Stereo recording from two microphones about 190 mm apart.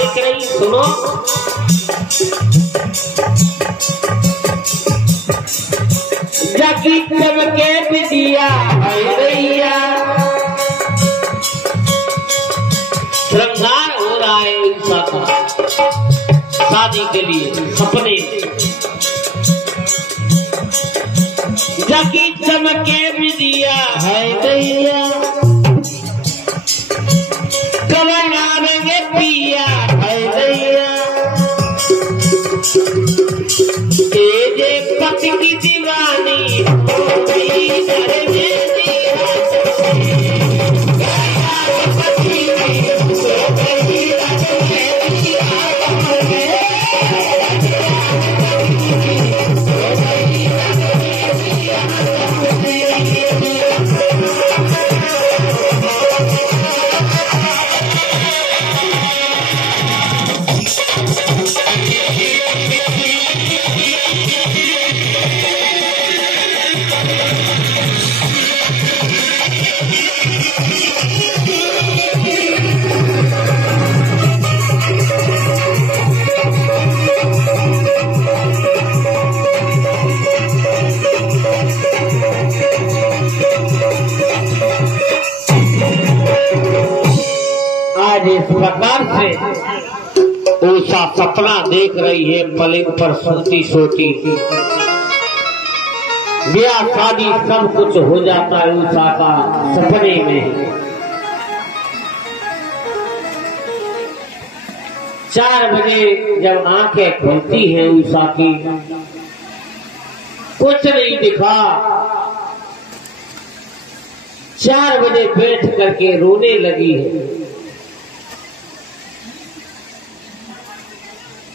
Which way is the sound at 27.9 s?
35° left (ahead or behind).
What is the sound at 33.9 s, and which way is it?
Music, 40° left (ahead or behind).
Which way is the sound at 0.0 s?
40° left (ahead or behind).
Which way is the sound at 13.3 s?
35° left (ahead or behind).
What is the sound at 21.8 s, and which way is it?
Music, 35° left (ahead or behind).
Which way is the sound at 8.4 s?
Centre (ahead or behind).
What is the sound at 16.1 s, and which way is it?
Music, 40° left (ahead or behind).